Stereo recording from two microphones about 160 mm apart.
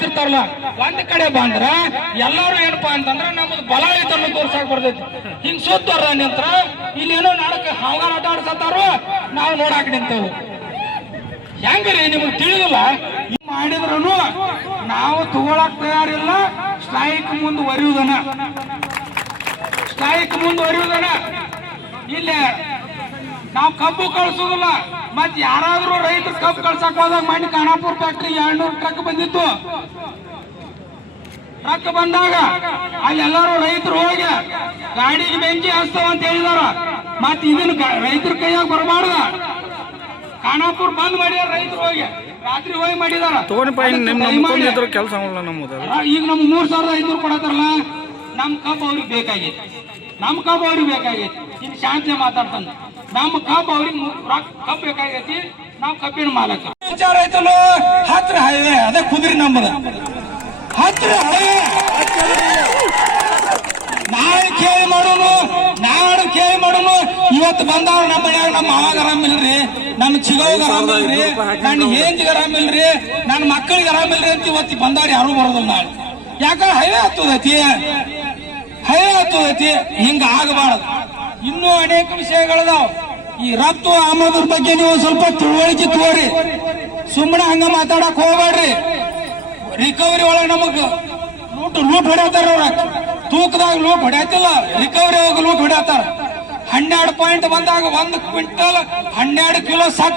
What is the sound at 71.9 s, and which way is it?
A man's voice, 45° right (ahead or behind).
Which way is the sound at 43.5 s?
10° left (ahead or behind).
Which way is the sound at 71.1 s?
20° right (ahead or behind).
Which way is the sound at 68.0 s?
50° right (ahead or behind).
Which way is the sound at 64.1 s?
55° right (ahead or behind).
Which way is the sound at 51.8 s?
10° left (ahead or behind).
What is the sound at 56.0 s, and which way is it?
A man's voice, 5° left (ahead or behind).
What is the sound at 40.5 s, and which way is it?
A man's voice, 10° left (ahead or behind).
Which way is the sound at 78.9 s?
50° right (ahead or behind).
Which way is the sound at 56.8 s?
15° right (ahead or behind).